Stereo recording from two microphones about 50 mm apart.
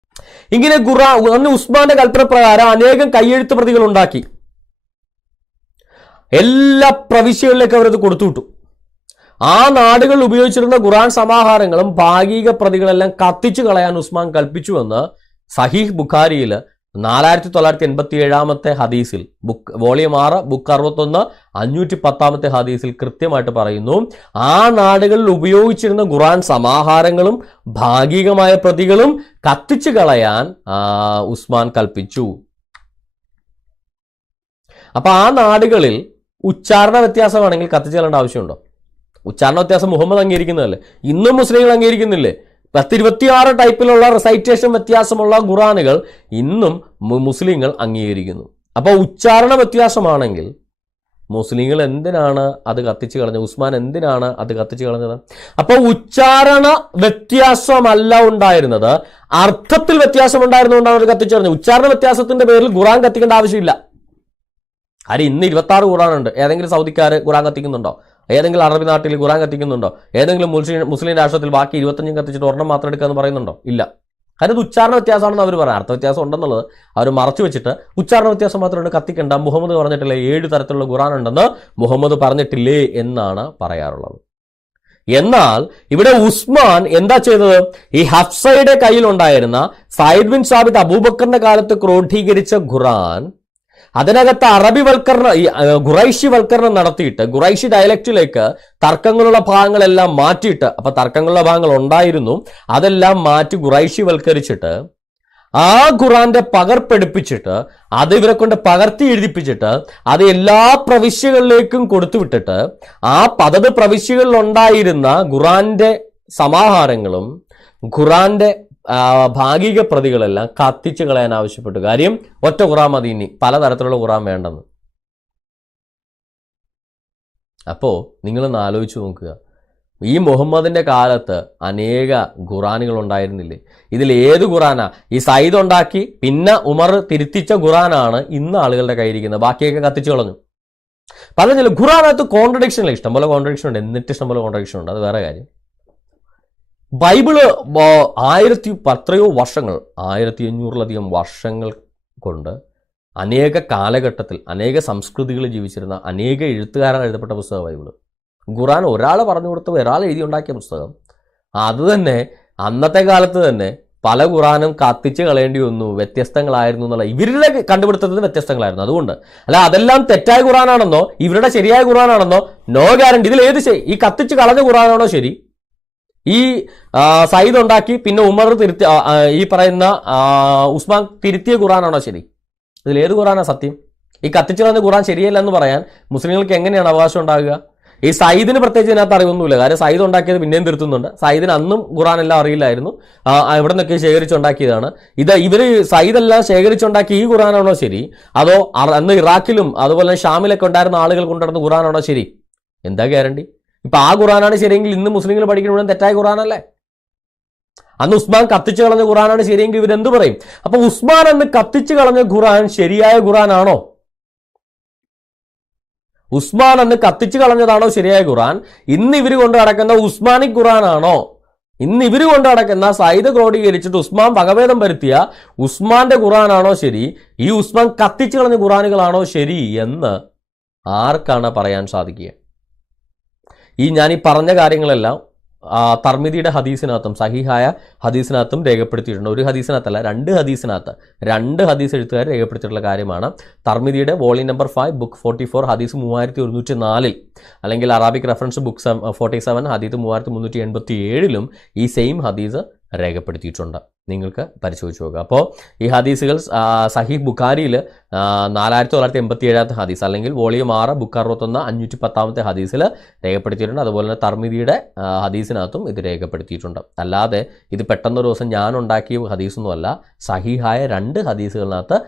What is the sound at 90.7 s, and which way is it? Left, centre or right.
Speech, centre.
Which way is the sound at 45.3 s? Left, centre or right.
Centre.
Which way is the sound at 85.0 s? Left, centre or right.
Centre.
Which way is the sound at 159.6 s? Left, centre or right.
Centre.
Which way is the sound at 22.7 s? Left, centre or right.
Centre.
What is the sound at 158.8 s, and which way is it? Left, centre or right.
Speech, centre.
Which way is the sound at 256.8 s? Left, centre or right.
Centre.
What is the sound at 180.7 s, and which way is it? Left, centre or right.
Speech, centre.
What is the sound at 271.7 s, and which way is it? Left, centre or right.
Speech, centre.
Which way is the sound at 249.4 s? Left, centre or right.
Centre.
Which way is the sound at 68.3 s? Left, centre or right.
Centre.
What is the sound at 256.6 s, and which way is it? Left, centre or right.
Speech, centre.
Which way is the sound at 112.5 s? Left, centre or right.
Centre.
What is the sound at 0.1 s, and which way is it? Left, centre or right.
A man's voice, centre.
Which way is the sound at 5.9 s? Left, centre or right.
Centre.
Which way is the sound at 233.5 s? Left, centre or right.
Centre.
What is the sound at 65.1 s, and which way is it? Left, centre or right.
Speech, centre.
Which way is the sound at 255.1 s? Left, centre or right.
Centre.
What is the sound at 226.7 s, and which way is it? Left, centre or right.
Speech, centre.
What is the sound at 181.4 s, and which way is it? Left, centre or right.
Speech, centre.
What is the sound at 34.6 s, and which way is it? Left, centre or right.
Speech, centre.